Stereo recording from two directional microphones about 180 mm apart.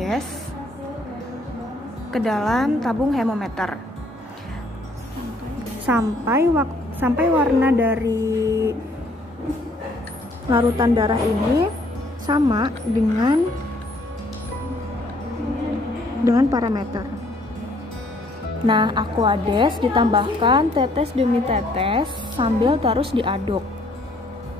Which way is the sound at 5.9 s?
15° right (ahead or behind).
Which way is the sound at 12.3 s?
25° right (ahead or behind).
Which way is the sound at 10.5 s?
25° right (ahead or behind).